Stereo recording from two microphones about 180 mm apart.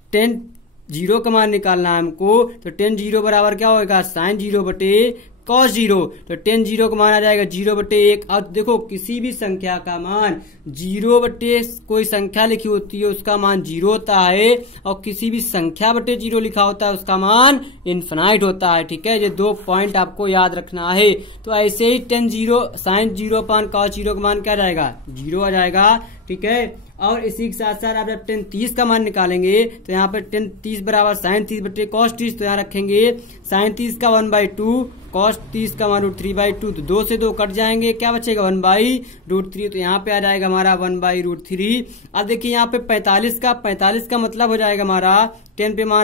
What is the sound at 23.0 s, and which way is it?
Speech, 35° left (ahead or behind).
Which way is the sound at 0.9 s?
45° left (ahead or behind).